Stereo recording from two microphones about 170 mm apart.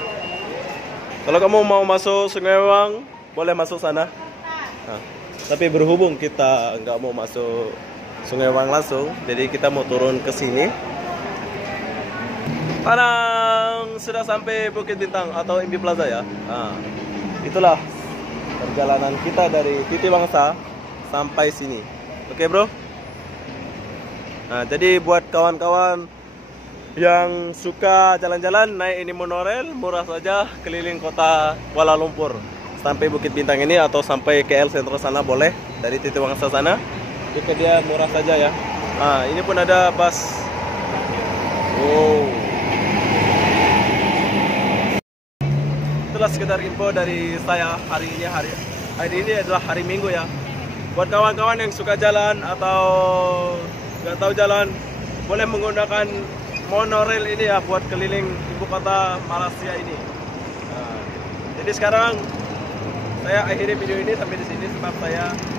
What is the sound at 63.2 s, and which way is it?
Speech, centre (ahead or behind).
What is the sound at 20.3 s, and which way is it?
Speech, 20° right (ahead or behind).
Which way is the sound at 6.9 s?
25° right (ahead or behind).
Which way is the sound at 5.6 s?
45° right (ahead or behind).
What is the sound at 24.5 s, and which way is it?
Speech, 10° right (ahead or behind).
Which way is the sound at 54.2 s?
5° right (ahead or behind).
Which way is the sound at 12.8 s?
Centre (ahead or behind).